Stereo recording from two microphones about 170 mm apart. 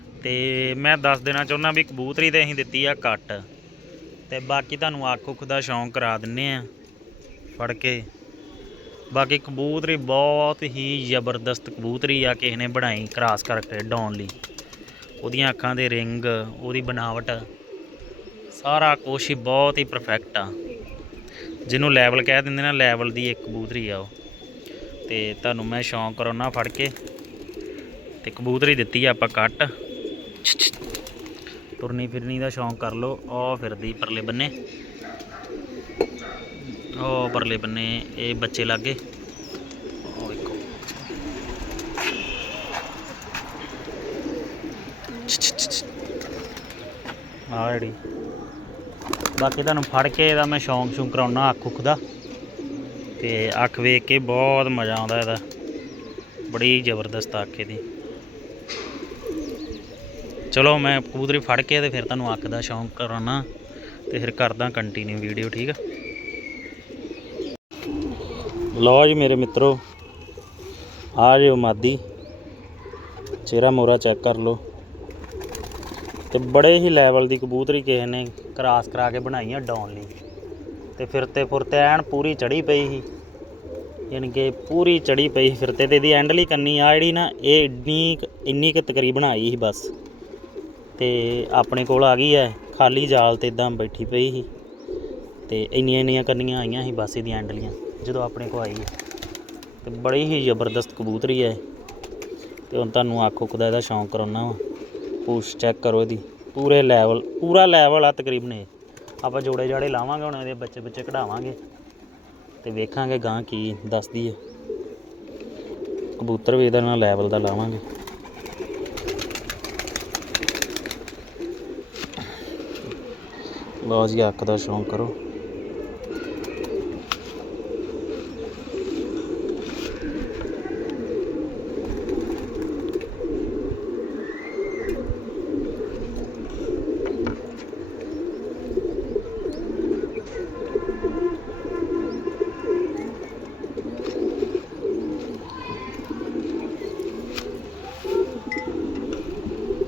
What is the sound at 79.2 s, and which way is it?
Speech, 45° right (ahead or behind).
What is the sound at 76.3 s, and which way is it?
Speech, 30° right (ahead or behind).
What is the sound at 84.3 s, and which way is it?
Speech, 45° right (ahead or behind).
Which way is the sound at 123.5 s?
35° right (ahead or behind).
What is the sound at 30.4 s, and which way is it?
Bird, 10° right (ahead or behind).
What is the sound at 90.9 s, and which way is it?
Speech, 45° right (ahead or behind).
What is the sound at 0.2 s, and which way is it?
Speech, 15° right (ahead or behind).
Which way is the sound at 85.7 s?
40° right (ahead or behind).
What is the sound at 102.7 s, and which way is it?
Speech, 40° right (ahead or behind).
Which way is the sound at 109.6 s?
50° right (ahead or behind).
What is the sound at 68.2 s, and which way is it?
Bird, 30° right (ahead or behind).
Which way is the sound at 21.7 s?
Centre (ahead or behind).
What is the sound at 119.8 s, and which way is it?
Pigeon, 15° right (ahead or behind).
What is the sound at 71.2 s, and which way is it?
Speech, 30° right (ahead or behind).